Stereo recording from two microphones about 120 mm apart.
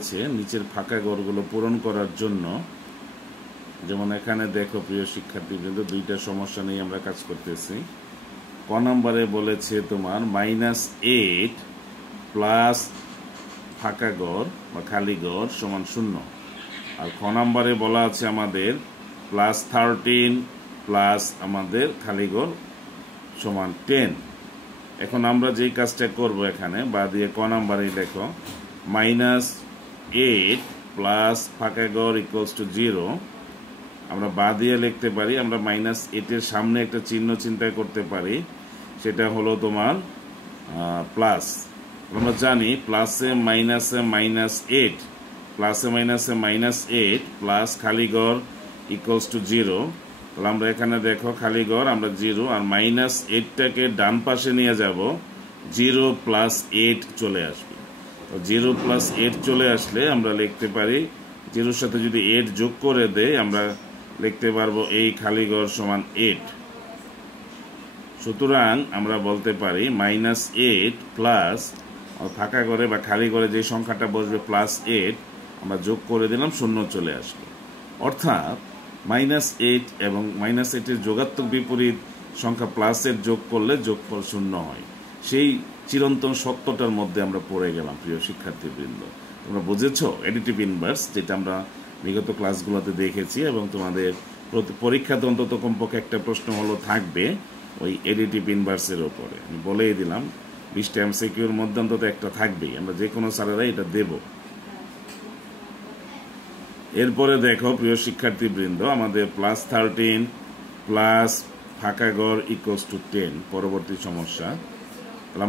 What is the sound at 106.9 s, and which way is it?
Speech, 25° right (ahead or behind).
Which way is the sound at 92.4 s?
25° right (ahead or behind).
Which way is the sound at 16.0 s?
5° right (ahead or behind).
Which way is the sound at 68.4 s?
20° right (ahead or behind).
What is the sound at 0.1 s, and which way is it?
Speech, 25° right (ahead or behind).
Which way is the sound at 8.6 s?
25° right (ahead or behind).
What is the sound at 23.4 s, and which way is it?
Speech, 25° right (ahead or behind).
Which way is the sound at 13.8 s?
25° right (ahead or behind).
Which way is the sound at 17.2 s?
20° right (ahead or behind).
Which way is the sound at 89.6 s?
20° right (ahead or behind).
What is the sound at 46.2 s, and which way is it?
Speech, 25° right (ahead or behind).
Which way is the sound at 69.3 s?
20° right (ahead or behind).